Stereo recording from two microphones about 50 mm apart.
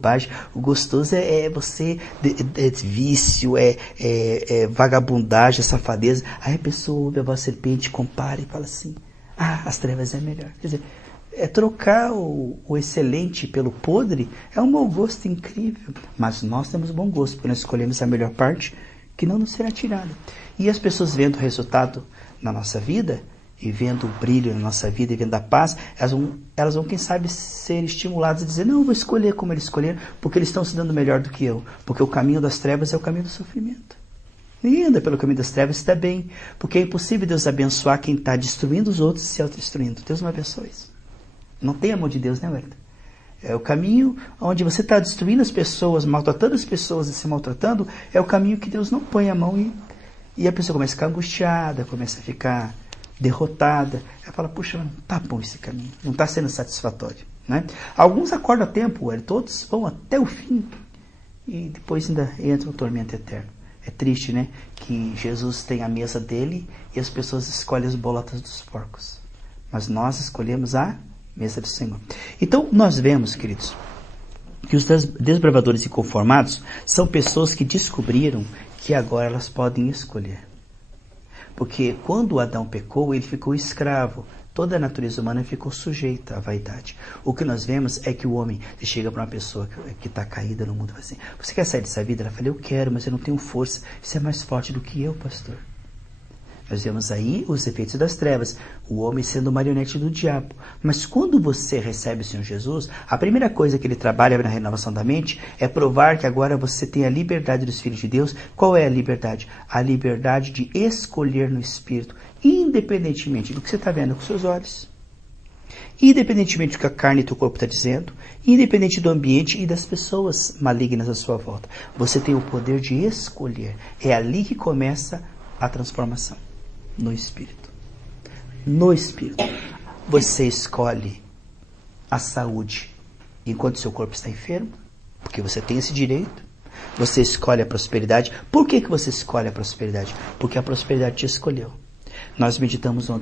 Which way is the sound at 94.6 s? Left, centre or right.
Centre.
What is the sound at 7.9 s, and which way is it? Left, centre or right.
Speech, centre.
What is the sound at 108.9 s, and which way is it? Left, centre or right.
Speech, centre.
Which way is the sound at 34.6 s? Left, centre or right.
Centre.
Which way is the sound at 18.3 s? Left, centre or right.
Left.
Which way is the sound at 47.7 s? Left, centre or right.
Centre.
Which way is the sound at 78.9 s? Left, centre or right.
Centre.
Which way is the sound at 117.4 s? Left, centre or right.
Left.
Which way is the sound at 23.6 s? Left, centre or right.
Centre.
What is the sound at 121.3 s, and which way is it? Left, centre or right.
Speech, centre.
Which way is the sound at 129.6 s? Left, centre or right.
Left.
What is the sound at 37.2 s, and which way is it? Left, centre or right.
Speech, centre.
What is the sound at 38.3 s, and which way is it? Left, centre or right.
Speech, centre.